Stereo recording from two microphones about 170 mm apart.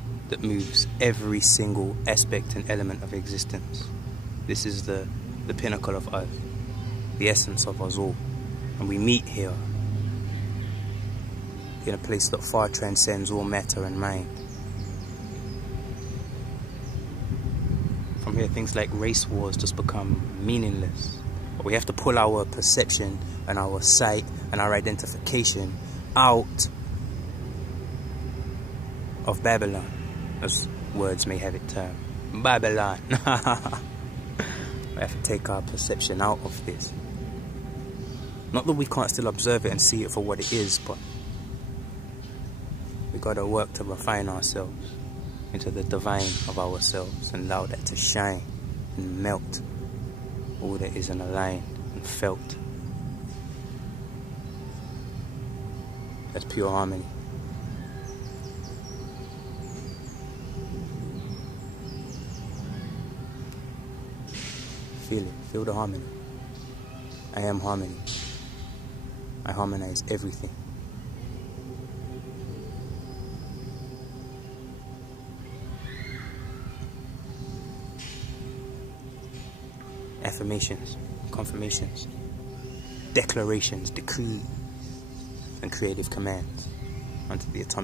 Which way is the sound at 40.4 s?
30° left (ahead or behind).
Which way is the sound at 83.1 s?
15° left (ahead or behind).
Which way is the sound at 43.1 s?
20° left (ahead or behind).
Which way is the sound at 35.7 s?
25° left (ahead or behind).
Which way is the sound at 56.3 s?
25° left (ahead or behind).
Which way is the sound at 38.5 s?
10° left (ahead or behind).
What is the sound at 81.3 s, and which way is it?
Speech, centre (ahead or behind).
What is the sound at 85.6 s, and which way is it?
Speech, 20° left (ahead or behind).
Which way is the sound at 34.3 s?
10° left (ahead or behind).